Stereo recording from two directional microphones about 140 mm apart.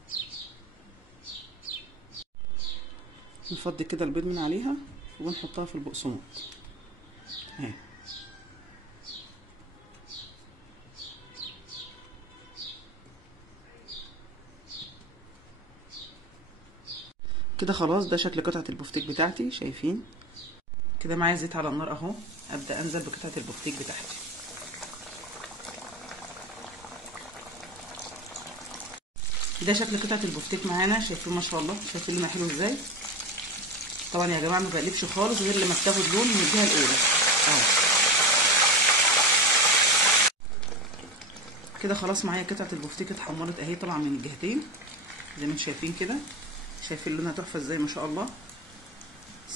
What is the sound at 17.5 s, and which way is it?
Speech, 35° right (ahead or behind).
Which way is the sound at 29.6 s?
30° right (ahead or behind).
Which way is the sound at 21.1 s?
35° right (ahead or behind).